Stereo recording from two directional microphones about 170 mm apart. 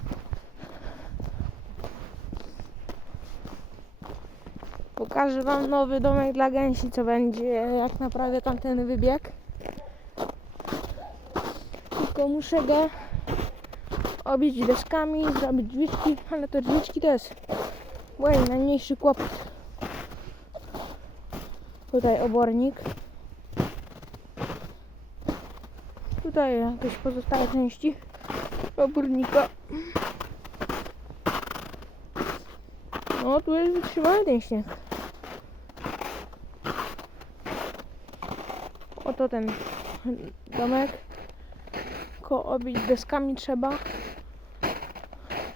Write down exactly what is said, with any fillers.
Pokażę wam nowy domek dla gęsi, co będzie, jak naprawię tamten wybieg. Tylko muszę go obić deskami, zrobić drzwiczki, ale te drzwiczki to jest oj, najmniejszy kłopot. Tutaj obornik. Tutaj jakieś pozostałe części obornika. No, tu jest wytrzymany ten śnieg. Oto ten domek. Tylko obić deskami trzeba.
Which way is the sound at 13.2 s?
40° right (ahead or behind).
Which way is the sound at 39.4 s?
45° right (ahead or behind).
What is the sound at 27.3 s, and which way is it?
Speech, 25° left (ahead or behind).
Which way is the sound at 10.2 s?
30° right (ahead or behind).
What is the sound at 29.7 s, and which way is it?
Speech, 20° left (ahead or behind).